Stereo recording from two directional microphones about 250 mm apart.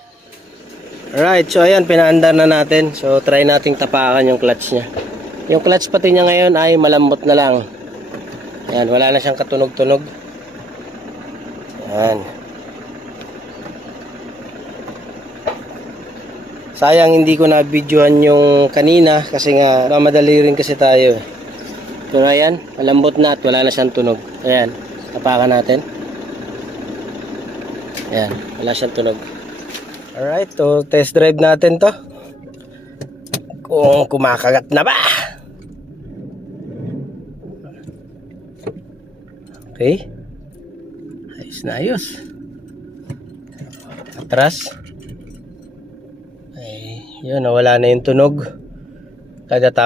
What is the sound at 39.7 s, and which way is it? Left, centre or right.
Speech, centre.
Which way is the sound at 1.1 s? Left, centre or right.
Centre.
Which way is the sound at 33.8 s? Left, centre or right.
Centre.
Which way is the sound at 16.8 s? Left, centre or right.
Centre.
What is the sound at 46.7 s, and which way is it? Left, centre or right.
Speech, centre.